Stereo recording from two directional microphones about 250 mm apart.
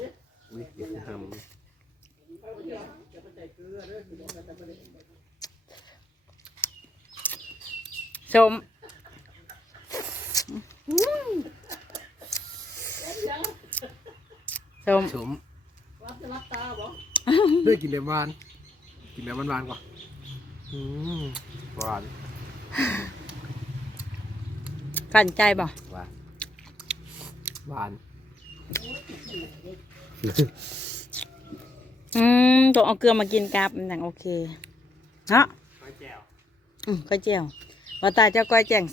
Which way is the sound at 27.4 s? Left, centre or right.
Centre.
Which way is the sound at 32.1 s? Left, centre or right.
Centre.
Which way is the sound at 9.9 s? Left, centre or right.
Centre.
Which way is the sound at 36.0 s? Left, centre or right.
Centre.